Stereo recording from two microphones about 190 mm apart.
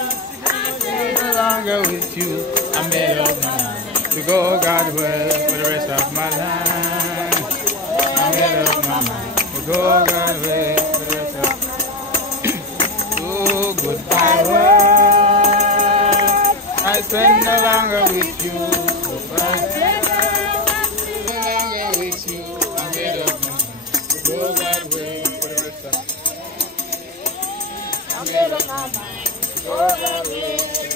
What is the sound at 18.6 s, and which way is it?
Music, 15° left (ahead or behind).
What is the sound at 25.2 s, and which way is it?
Music, 15° left (ahead or behind).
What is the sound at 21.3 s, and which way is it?
Music, 50° right (ahead or behind).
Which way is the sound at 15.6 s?
40° right (ahead or behind).